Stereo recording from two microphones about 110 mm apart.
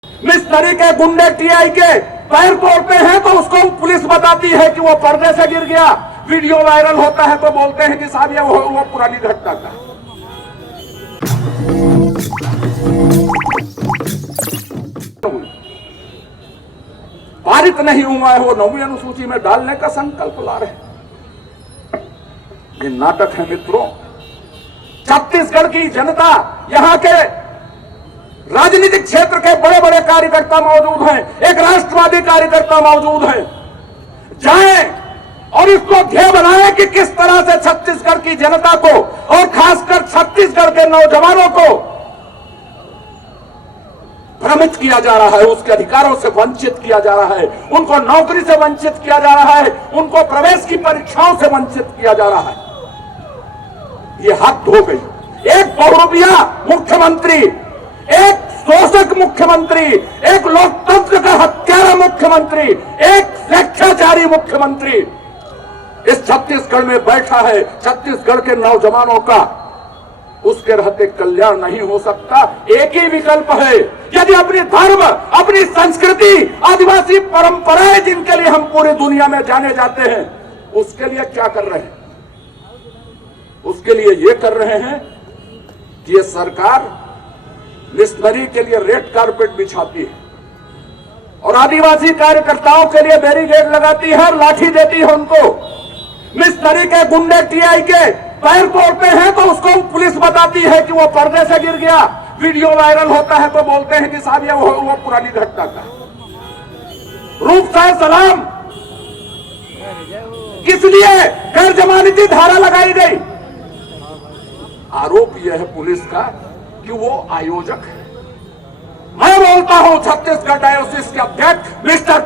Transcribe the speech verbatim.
इस तरीके गुंडे टीआई के पैर तोड़ते हैं तो उसको पुलिस बताती है कि वो पर्दे से गिर गया, वीडियो वायरल होता है तो बोलते हैं कि साहब ये वो, वो पुरानी घटना था। पारित नहीं हुआ है वो नौवीं अनुसूची में डालने का संकल्प ला रहे। ये नाटक है मित्रों। छत्तीसगढ़ की जनता, यहाँ के राजनीतिक क्षेत्र के बड़े बड़े कार्यकर्ता मौजूद हैं, एक राष्ट्रवादी कार्यकर्ता मौजूद है, जाएं और इसको ध्येय बनाएं कि किस तरह से छत्तीसगढ़ की जनता को और खासकर छत्तीसगढ़ के नौजवानों को भ्रमित किया जा रहा है, उसके अधिकारों से वंचित किया जा रहा है, उनको नौकरी से वंचित किया जा रहा है, उनको प्रवेश की परीक्षाओं से वंचित किया जा रहा है। ये हद हो गई। एक बहुरूपिया मुख्यमंत्री, एक शोषक मुख्यमंत्री, एक लोकतंत्र का हत्यारा मुख्यमंत्री, एक स्वेच्छाचारी मुख्यमंत्री इस छत्तीसगढ़ में बैठा है। छत्तीसगढ़ के नौजवानों का उसके रहते कल्याण नहीं हो सकता। एक ही विकल्प है, यदि अपनी धर्म, अपनी संस्कृति, आदिवासी परंपराएं जिनके लिए हम पूरी दुनिया में जाने जाते हैं, उसके लिए क्या कर रहे हैं? उसके लिए ये कर रहे हैं कि ये सरकार मिशनरी के लिए रेड कारपेट बिछाती है और आदिवासी कार्यकर्ताओं के लिए बैरिकेड लगाती है और लाठी देती है उनको। मिशनरी के गुंडे टीआई के पैर तोड़ते हैं तो उसको पुलिस बताती है कि वो पर्दे से गिर गया, वीडियो वायरल होता है तो बोलते हैं कि साहब ये वो, वो पुरानी घटना था। रूपसाय सलाम किस लिए गैर जमानती धारा लगाई गई? आरोप यह है पुलिस का कि वो आयोजक है। मैं बोलता हूं छत्तीसगढ़ डायोसिस के अध्यक्ष मिस्टर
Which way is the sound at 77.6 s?
25° left (ahead or behind).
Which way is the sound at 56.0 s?
25° left (ahead or behind).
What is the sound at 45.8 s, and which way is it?
A man's voice, 25° left (ahead or behind).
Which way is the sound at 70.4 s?
25° left (ahead or behind).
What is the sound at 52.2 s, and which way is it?
A man's voice, 25° left (ahead or behind).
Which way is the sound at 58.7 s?
25° left (ahead or behind).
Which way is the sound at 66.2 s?
30° left (ahead or behind).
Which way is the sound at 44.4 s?
25° left (ahead or behind).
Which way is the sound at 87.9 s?
25° left (ahead or behind).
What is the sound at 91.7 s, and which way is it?
A man's voice, 25° left (ahead or behind).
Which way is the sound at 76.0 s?
30° left (ahead or behind).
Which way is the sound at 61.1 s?
25° left (ahead or behind).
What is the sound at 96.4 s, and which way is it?
A man's voice, 25° left (ahead or behind).